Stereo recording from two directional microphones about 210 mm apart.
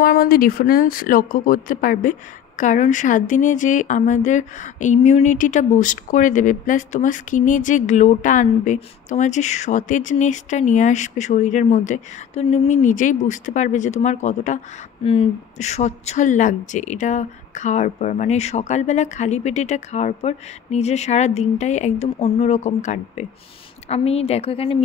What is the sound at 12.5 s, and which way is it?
A woman's voice, 35° left (ahead or behind).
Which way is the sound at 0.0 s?
45° left (ahead or behind).